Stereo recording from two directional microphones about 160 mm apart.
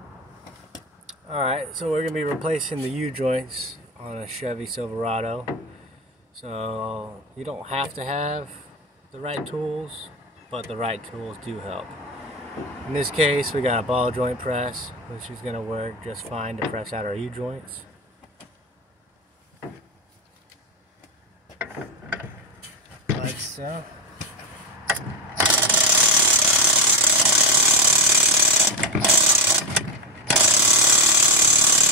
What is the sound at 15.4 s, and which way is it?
Speech, 45° right (ahead or behind).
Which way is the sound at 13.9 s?
35° right (ahead or behind).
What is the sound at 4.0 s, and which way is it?
Speech, 40° right (ahead or behind).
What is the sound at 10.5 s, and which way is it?
Speech, 40° right (ahead or behind).